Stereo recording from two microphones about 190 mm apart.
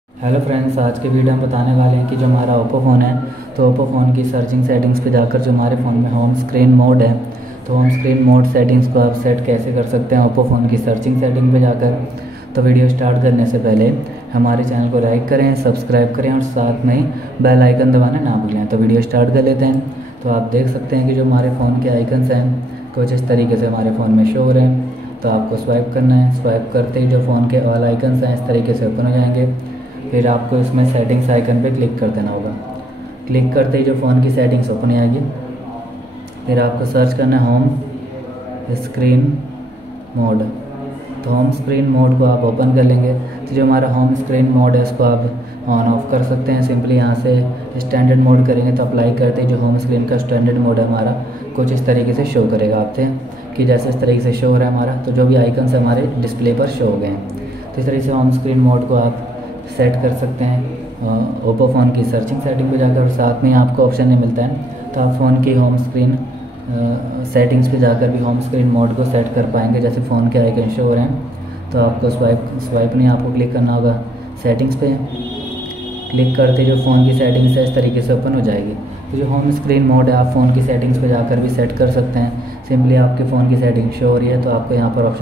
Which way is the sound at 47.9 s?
50° right (ahead or behind).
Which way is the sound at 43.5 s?
55° right (ahead or behind).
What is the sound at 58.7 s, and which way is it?
A man's voice, 40° right (ahead or behind).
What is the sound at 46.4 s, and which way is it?
A man's voice, 60° right (ahead or behind).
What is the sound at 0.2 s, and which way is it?
A man's voice, 35° right (ahead or behind).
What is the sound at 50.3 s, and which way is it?
Speech, 50° right (ahead or behind).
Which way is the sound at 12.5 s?
45° right (ahead or behind).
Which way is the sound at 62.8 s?
45° right (ahead or behind).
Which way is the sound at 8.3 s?
50° right (ahead or behind).